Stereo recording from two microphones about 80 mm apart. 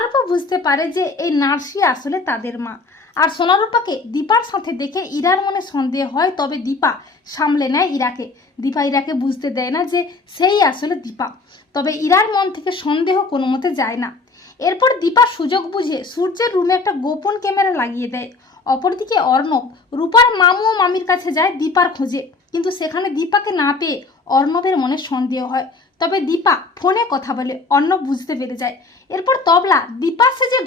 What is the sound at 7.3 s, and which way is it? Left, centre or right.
Speech, left.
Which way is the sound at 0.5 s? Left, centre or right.
Left.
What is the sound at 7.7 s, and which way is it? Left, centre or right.
A woman's voice, left.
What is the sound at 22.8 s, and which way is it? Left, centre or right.
A woman's voice, left.